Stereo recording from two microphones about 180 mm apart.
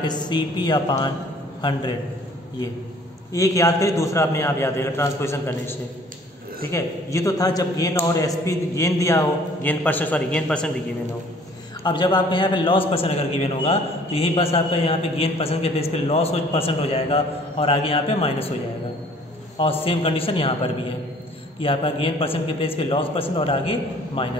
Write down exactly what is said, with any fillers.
C P upon hundred. ये एक याद करिए, दूसरा में आप याद रहेगा ट्रांसपोजिशन करने से, ठीक है। ये तो था जब गेन और एसपी गेन दिया हो, gain percent sorry gain percent given हो। अब जब आपको यहाँ पे लॉस परसेंट अगर गिवन होगा तो यही बस आपका यहाँ पे गेन परसेंट के बेस पे लॉस परसेंट हो जाएगा और आगे यहाँ पे माइनस हो जाएगा। और सेम कंडीशन यहाँ पर भी है कि आपका गेन परसेंट के बेस पे लॉस परसेंट और आगे माइनस।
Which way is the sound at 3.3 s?
15° left (ahead or behind).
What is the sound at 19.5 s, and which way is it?
A man's voice, 30° left (ahead or behind).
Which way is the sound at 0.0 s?
25° left (ahead or behind).